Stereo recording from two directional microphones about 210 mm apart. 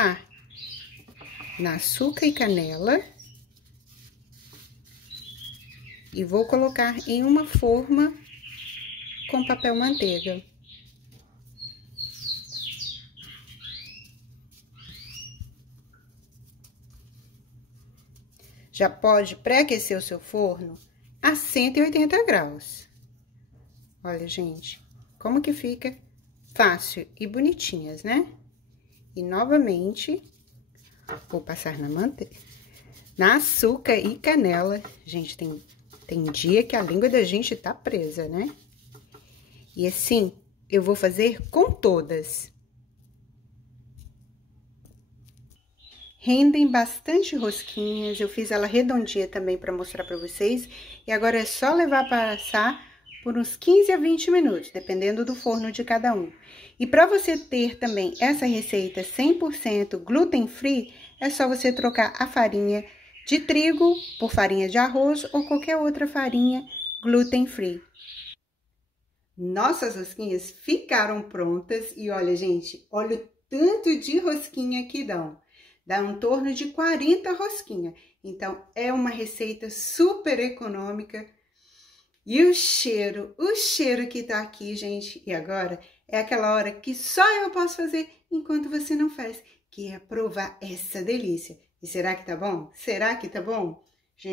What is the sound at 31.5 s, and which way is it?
Speech, 45° left (ahead or behind).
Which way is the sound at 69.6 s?
5° left (ahead or behind).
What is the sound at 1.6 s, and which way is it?
Speech, 45° left (ahead or behind).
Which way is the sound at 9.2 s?
45° left (ahead or behind).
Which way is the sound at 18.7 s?
40° left (ahead or behind).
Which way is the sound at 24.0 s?
45° left (ahead or behind).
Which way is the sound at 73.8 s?
5° left (ahead or behind).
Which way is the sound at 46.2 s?
5° left (ahead or behind).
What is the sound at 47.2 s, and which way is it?
A woman's voice, centre (ahead or behind).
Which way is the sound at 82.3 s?
5° left (ahead or behind).